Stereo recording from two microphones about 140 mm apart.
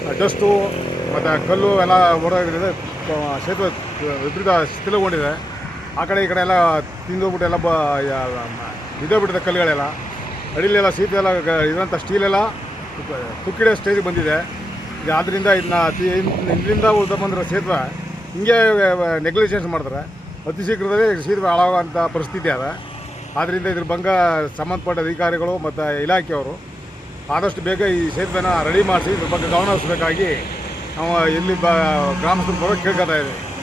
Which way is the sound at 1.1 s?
10° left (ahead or behind).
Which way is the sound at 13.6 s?
10° left (ahead or behind).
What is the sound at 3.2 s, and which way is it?
Speech, 15° left (ahead or behind).